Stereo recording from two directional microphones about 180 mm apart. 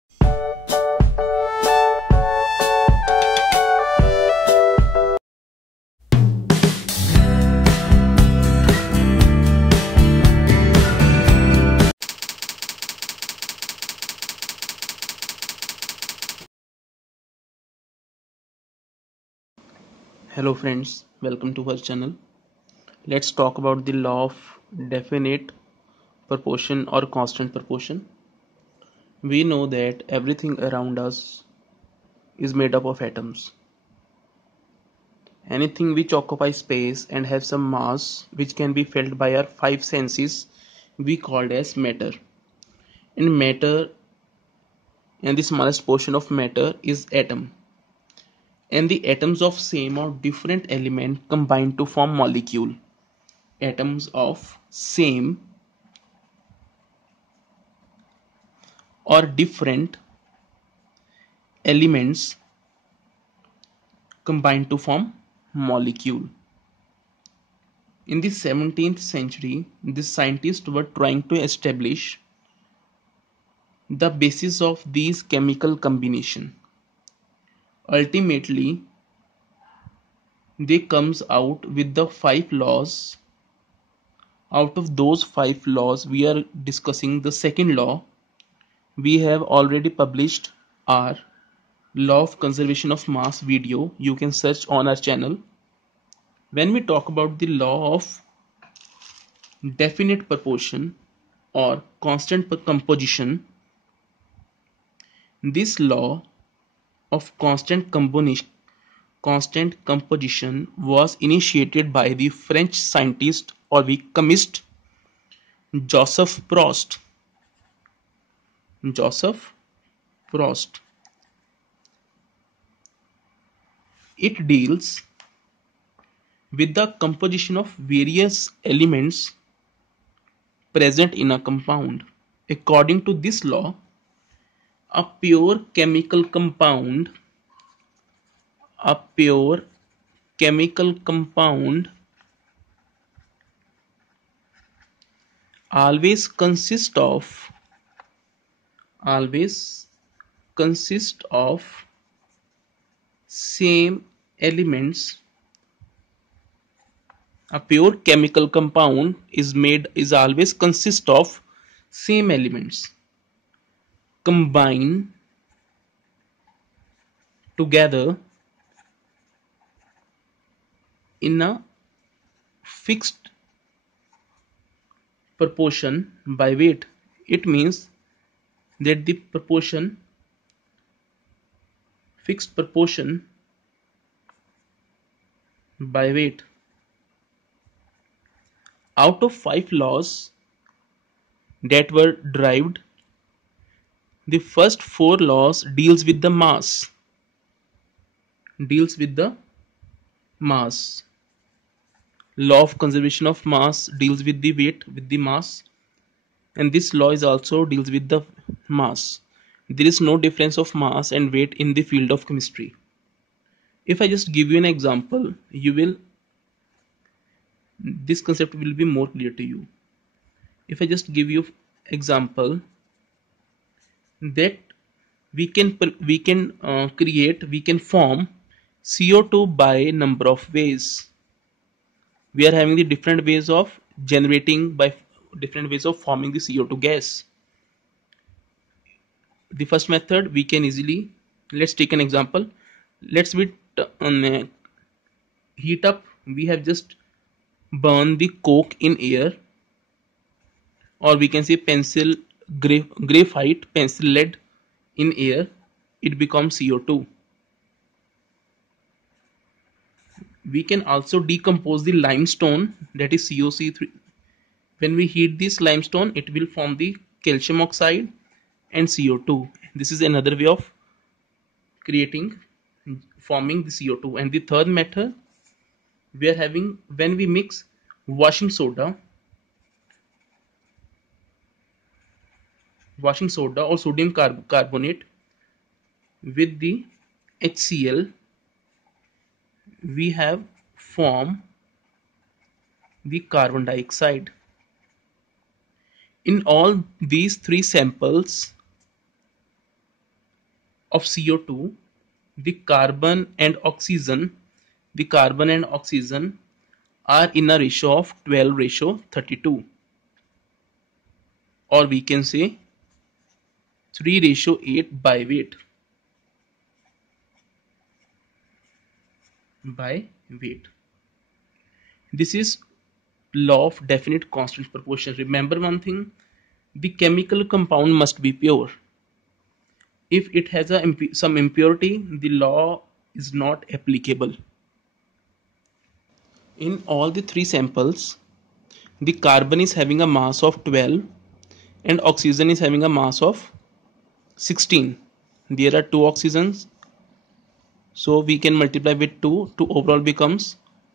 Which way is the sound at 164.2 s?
50° right (ahead or behind).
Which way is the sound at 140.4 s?
50° right (ahead or behind).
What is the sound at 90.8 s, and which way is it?
Speech, 40° right (ahead or behind).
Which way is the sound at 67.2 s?
45° right (ahead or behind).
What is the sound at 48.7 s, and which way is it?
Speech, 40° right (ahead or behind).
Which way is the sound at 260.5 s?
45° right (ahead or behind).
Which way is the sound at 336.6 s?
30° right (ahead or behind).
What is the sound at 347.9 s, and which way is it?
Speech, 40° right (ahead or behind).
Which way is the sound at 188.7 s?
55° right (ahead or behind).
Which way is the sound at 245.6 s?
55° right (ahead or behind).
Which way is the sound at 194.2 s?
45° right (ahead or behind).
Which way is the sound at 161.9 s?
50° right (ahead or behind).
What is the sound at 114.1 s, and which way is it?
Speech, 45° right (ahead or behind).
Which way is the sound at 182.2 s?
55° right (ahead or behind).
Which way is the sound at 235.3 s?
30° right (ahead or behind).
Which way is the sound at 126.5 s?
45° right (ahead or behind).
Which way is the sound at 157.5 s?
55° right (ahead or behind).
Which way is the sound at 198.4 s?
50° right (ahead or behind).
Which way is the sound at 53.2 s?
40° right (ahead or behind).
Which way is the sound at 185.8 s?
55° right (ahead or behind).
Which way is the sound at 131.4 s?
45° right (ahead or behind).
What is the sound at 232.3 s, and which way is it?
Speech, 50° right (ahead or behind).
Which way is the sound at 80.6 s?
45° right (ahead or behind).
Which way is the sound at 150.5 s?
50° right (ahead or behind).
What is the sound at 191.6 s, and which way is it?
Speech, 40° right (ahead or behind).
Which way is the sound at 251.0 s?
50° right (ahead or behind).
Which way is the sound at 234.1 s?
45° right (ahead or behind).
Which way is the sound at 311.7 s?
50° right (ahead or behind).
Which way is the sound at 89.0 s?
30° right (ahead or behind).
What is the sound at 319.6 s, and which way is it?
Speech, 50° right (ahead or behind).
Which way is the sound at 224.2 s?
55° right (ahead or behind).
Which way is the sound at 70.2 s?
45° right (ahead or behind).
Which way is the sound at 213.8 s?
50° right (ahead or behind).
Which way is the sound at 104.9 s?
50° right (ahead or behind).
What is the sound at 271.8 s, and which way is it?
Speech, 50° right (ahead or behind).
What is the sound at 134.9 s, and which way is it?
Speech, 50° right (ahead or behind).